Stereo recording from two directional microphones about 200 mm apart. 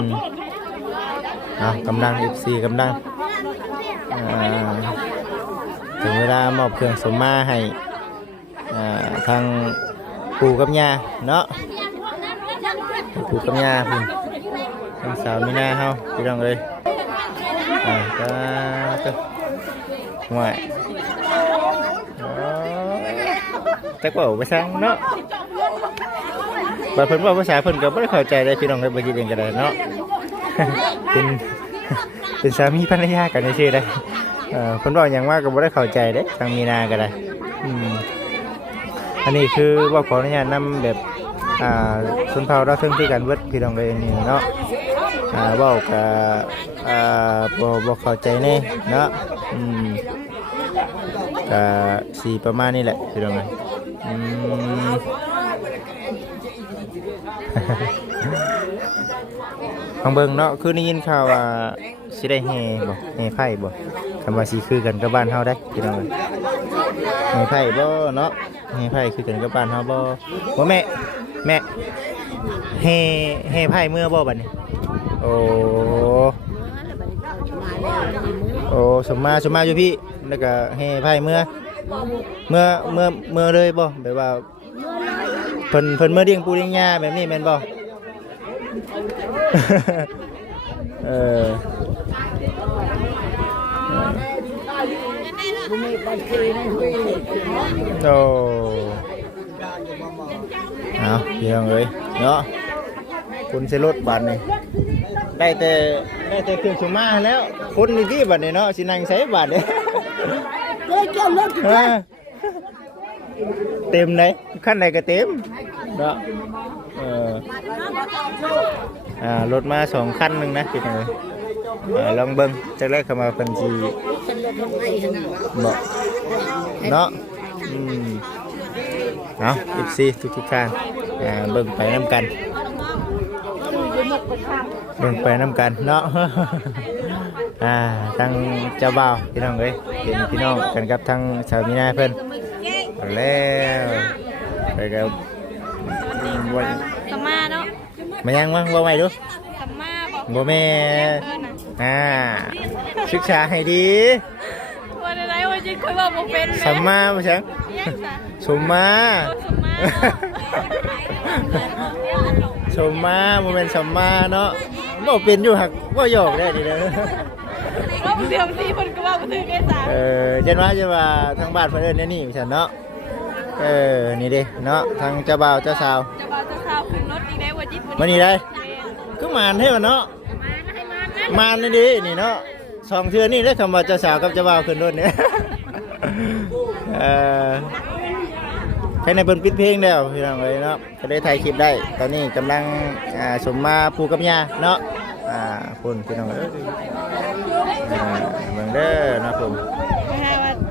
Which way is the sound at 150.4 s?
25° left (ahead or behind).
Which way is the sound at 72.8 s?
45° left (ahead or behind).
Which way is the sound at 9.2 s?
30° left (ahead or behind).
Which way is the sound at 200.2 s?
40° right (ahead or behind).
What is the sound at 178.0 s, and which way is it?
Speech, 25° left (ahead or behind).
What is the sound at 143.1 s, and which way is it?
Speech, 15° left (ahead or behind).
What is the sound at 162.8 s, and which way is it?
Speech, 30° left (ahead or behind).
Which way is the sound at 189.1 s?
35° left (ahead or behind).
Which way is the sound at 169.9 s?
20° left (ahead or behind).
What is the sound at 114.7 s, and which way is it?
Speech, 15° left (ahead or behind).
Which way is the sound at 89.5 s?
30° left (ahead or behind).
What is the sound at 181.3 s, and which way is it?
A man's voice, 40° left (ahead or behind).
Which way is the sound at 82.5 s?
35° left (ahead or behind).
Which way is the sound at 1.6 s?
20° left (ahead or behind).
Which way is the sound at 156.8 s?
20° left (ahead or behind).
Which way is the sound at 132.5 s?
20° left (ahead or behind).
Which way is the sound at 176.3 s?
10° right (ahead or behind).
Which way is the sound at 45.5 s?
30° left (ahead or behind).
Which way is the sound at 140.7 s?
20° left (ahead or behind).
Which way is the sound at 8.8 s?
30° left (ahead or behind).